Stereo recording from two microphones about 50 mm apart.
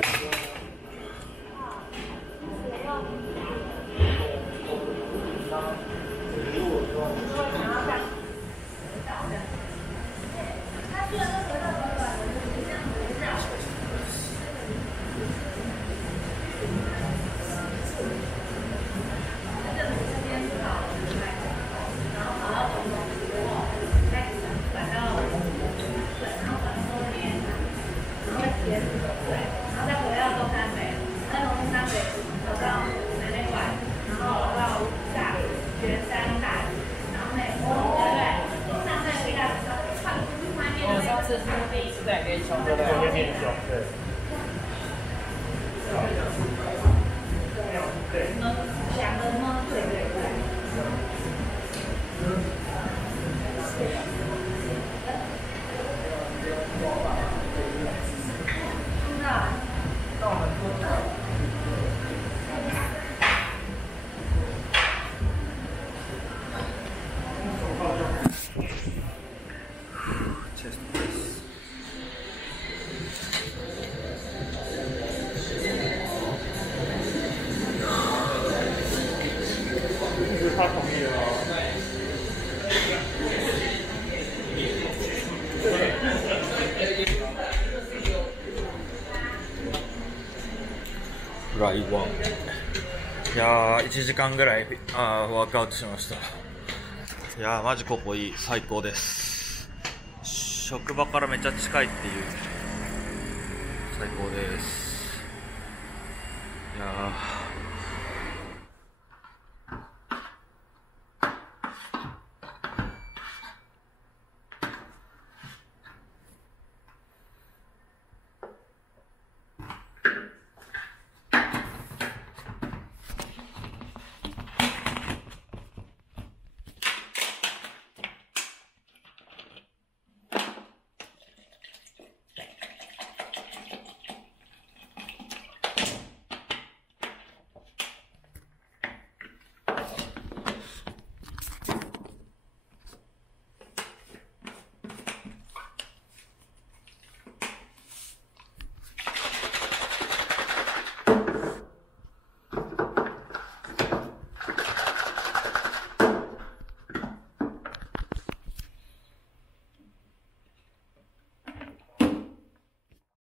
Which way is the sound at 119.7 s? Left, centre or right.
Left.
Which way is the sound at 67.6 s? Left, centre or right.
Centre.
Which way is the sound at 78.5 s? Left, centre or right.
Left.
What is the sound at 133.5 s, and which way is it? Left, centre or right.
Bathtub, left.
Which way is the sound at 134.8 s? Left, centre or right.
Left.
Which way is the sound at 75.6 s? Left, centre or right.
Left.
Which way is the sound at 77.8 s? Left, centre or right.
Left.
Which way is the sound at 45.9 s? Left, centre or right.
Centre.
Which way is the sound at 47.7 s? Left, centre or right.
Centre.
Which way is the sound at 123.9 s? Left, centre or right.
Centre.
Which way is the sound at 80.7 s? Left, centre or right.
Left.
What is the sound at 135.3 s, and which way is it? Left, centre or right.
Bathtub, left.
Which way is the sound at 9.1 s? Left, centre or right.
Centre.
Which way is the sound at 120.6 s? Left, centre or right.
Left.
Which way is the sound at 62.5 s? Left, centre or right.
Centre.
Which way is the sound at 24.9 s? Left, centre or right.
Centre.